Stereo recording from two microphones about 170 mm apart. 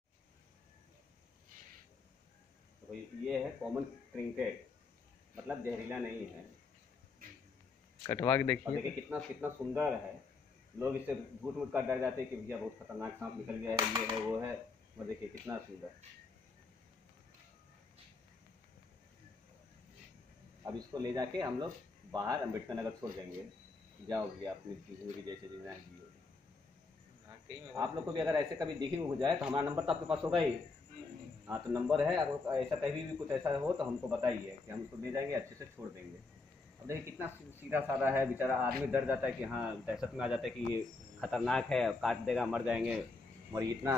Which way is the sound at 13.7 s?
20° right (ahead or behind).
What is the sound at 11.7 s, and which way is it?
Speech, 10° right (ahead or behind).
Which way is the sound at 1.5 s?
55° right (ahead or behind).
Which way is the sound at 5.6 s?
10° right (ahead or behind).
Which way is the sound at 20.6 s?
20° right (ahead or behind).